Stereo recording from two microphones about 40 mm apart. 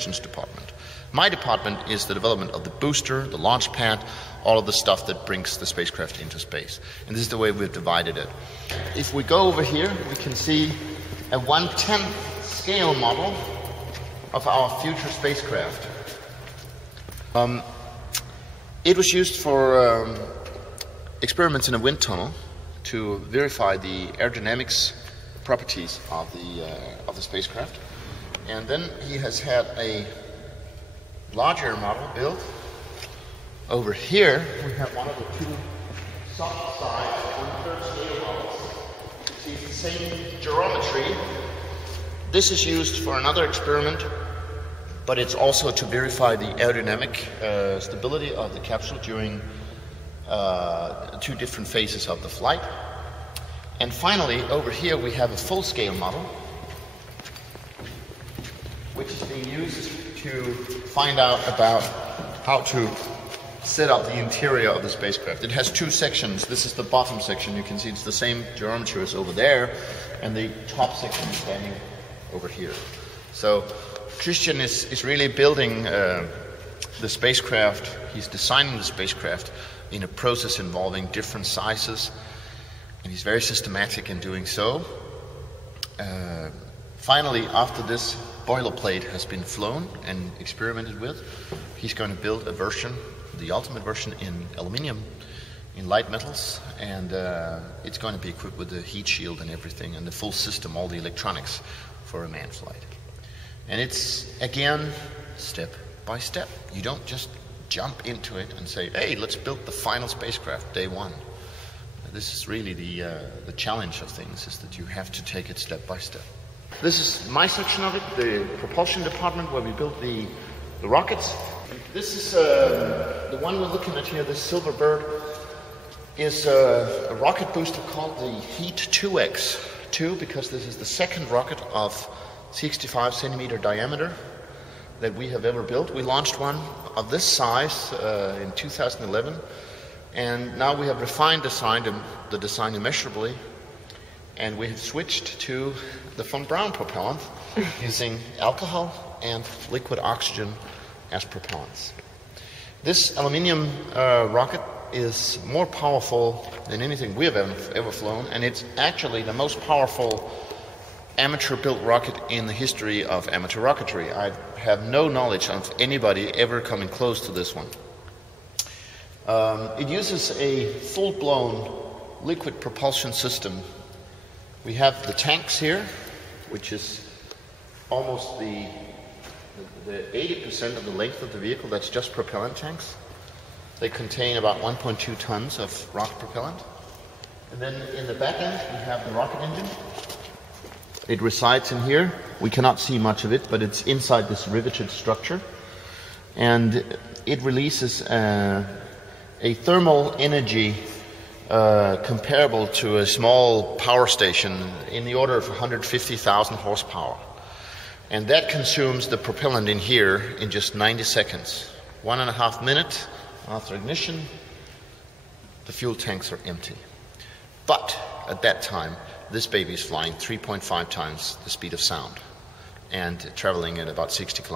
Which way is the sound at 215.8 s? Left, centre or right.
Right.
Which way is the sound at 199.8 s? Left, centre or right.
Centre.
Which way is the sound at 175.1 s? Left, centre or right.
Right.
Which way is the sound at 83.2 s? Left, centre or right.
Centre.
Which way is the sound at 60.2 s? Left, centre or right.
Centre.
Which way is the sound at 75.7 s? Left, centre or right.
Centre.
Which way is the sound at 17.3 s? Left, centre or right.
Centre.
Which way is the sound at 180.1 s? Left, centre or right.
Right.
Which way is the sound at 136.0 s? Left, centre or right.
Centre.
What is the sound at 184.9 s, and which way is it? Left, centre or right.
Speech, right.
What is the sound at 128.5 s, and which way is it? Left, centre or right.
A man's voice, centre.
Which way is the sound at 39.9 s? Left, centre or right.
Centre.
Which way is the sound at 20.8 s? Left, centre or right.
Left.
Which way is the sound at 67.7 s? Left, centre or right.
Right.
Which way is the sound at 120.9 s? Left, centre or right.
Left.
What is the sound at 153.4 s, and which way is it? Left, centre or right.
Speech, right.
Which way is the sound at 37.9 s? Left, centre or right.
Centre.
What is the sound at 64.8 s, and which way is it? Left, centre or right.
Speech, right.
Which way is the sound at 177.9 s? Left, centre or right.
Right.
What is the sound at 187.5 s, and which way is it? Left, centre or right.
A man's voice, centre.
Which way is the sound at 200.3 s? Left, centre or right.
Right.